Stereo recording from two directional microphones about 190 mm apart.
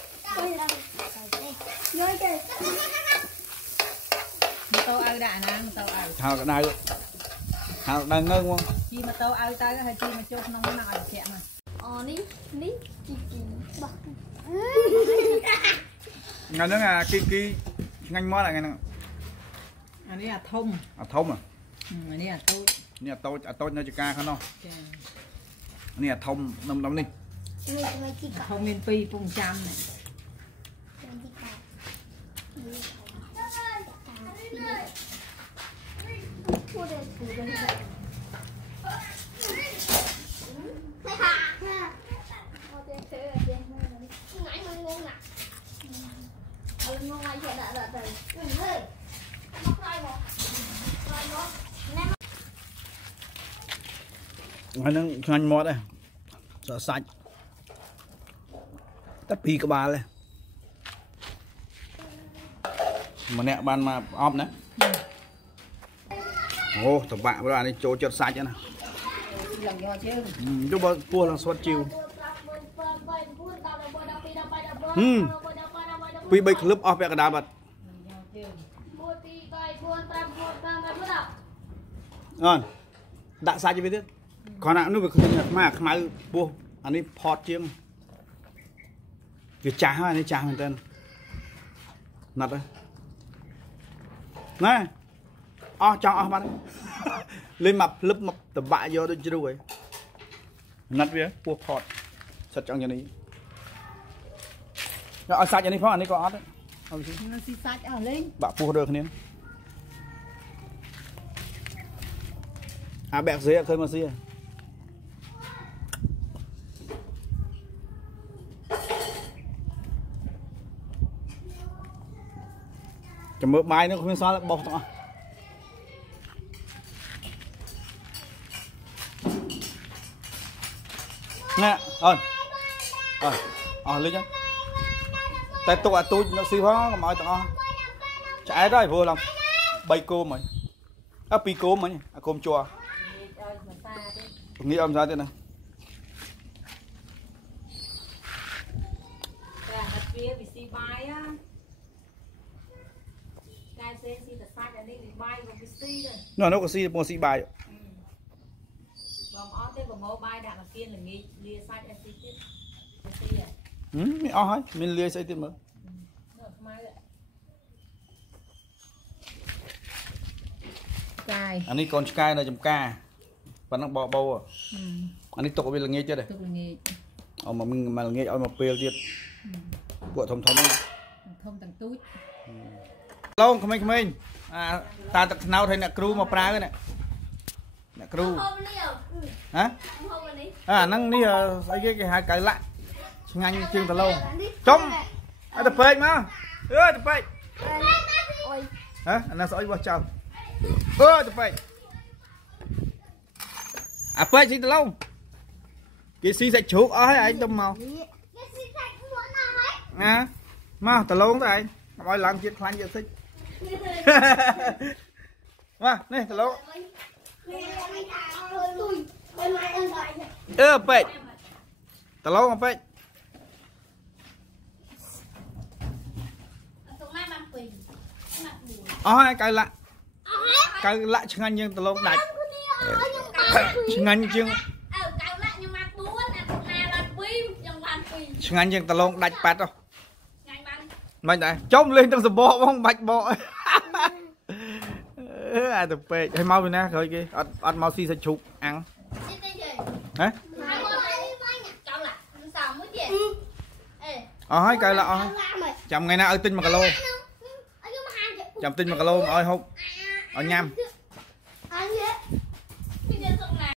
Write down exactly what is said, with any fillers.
mà tao ao đã nè mà tao ao hao cái này hao đang ngưng không chi mà tao ao tay hay chi mà chốt nông nó nào chẹn mà ờ ní ní chi chi bật ngày nữa là ki ki ngành món là ngày nào anh ấy là thông à thông à anh ấy là tôi anh là tôi à tôi nói cho ca không đâu anh là thông nằm nằm đi thông miền Phi vùng trăm này anh nó ngành mót đây sợ sạch tất pi các bà lên mà nè ban mà ốp nữa ô thằng bạn với bạn đi chỗ chợt sạch nữa lúc đó cua là suốt chiều hmm pi bay club ốp cái đá bật ngon đã sạch chưa biết còn nào nó bị không nhặt mà không ai bua anh ấy phọt chiêng việc trả anh ấy trả mình tên nặt đây này o cho o bạn lên mặt lớp mặt tập bạ vô tôi chưa đuổi nặt về bua phọt sạch trong nhà này nó sạch nhà này phọt anh ấy có ót đấy nó xì sạch ở lên bạ bua được nên à bẹt dưới khơi mà xì chấm mỡ bài nó không sao lại bọc tao nè ơi ơi ờ lên nhá tại tôi tôi nó xí hóa mọi tao chạy đấy vừa lòng bay cô mày à pi cô mày à côm chua nghĩ ông ra thế này nó nó có xi mua xi bài ừ o hết mình lia xây tiền mở anh ấy còn sky này chấm ca và nó bò bầu à anh ấy tụi bây là nghe chưa đây ờ mà mình mà nghe oi một pêទៀតbộ thông thông thông tầng túi lâu không anh mình à ta tập nào thấy nè crew mà pra cái này nè crew hả à năng đi xây cái cái hai cái lại nhanh chương từ lâu trong ai tập phê mà ơi tập phê hả anh sẽ vào chào ơi tập phê à phê gì từ lâu cái xí sạch chuột ở anh tâm màu à mà từ lâu rồi mọi làm chuyện khoan giờ thích mà này từ lâu ơ pet từ lâu không pet ôi cái lạ cái lạ chừng anh nhưng từ lâu đạch chừng anh chừng chừng anh nhưng từ lâu đạch pet đâu mày này trông lên trong sờ bọ không bạch bọ à tập về hay mau nè rồi kia ăn ăn mau xì sẽ chụp ăn hả ờ hai cái là chồng ngày nào ở tinh mà cà lô chồng tinh mà cà lô ơi không ở nhâm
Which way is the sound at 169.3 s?
5° right (ahead or behind).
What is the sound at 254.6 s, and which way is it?
Speech, 15° left (ahead or behind).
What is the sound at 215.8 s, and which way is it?
Speech, 5° left (ahead or behind).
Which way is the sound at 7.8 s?
5° left (ahead or behind).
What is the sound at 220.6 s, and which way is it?
Speech, centre (ahead or behind).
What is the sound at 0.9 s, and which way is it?
Stir, 10° left (ahead or behind).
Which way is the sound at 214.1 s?
10° left (ahead or behind).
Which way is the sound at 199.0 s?
15° left (ahead or behind).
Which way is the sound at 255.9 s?
Centre (ahead or behind).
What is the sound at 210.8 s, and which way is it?
Speech, 15° left (ahead or behind).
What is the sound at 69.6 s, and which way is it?
Speech, 45° left (ahead or behind).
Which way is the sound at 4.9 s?
55° left (ahead or behind).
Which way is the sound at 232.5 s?
20° left (ahead or behind).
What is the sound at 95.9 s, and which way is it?
A man's voice, 5° right (ahead or behind).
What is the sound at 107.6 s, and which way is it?
Speech, 45° left (ahead or behind).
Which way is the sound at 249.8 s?
10° right (ahead or behind).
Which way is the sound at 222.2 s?
Centre (ahead or behind).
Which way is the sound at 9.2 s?
55° left (ahead or behind).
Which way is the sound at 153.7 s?
40° left (ahead or behind).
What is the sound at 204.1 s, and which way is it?
Speech, 25° left (ahead or behind).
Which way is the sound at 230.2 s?
25° left (ahead or behind).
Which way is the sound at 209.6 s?
15° left (ahead or behind).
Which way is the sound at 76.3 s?
Centre (ahead or behind).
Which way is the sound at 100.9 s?
5° right (ahead or behind).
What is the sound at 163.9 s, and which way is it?
Speech, 5° right (ahead or behind).